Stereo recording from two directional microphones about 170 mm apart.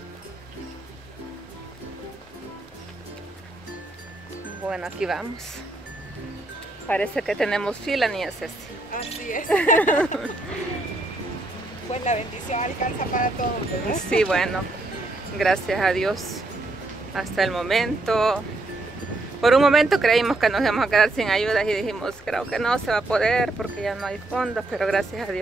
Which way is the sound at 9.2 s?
50° left (ahead or behind).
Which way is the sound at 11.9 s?
45° left (ahead or behind).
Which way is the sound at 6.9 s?
5° left (ahead or behind).